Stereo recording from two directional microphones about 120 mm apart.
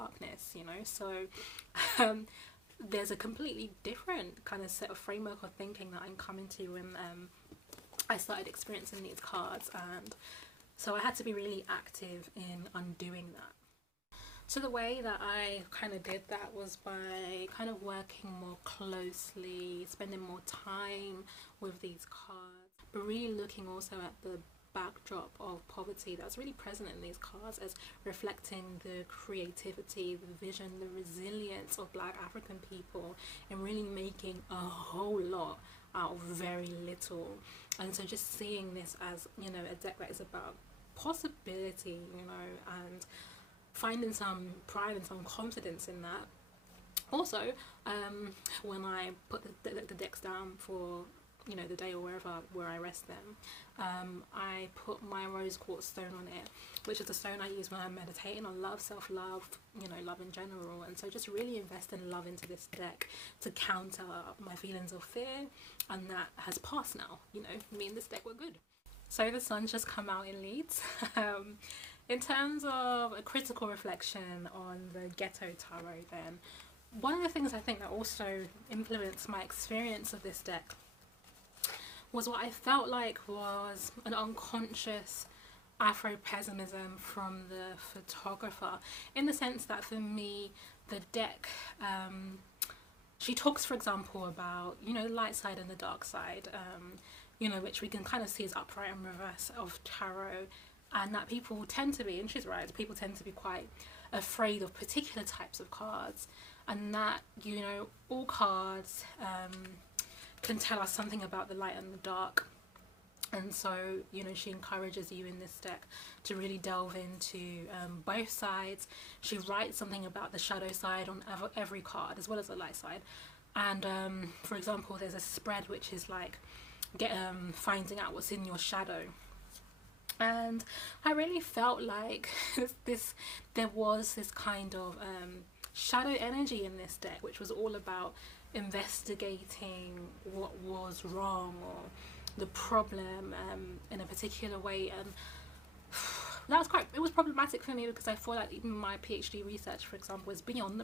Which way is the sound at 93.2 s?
10° left (ahead or behind).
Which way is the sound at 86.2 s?
15° left (ahead or behind).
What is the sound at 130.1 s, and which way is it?
Speech, 20° left (ahead or behind).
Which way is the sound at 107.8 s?
15° left (ahead or behind).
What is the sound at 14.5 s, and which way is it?
A woman's voice, 15° left (ahead or behind).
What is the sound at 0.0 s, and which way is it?
A woman's voice, 20° left (ahead or behind).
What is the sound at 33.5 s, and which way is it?
A woman's voice, 15° left (ahead or behind).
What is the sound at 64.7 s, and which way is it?
Speech, 20° left (ahead or behind).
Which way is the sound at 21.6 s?
20° left (ahead or behind).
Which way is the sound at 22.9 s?
20° left (ahead or behind).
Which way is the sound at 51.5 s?
15° left (ahead or behind).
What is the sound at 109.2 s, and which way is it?
Speech, 20° left (ahead or behind).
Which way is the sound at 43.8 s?
15° left (ahead or behind).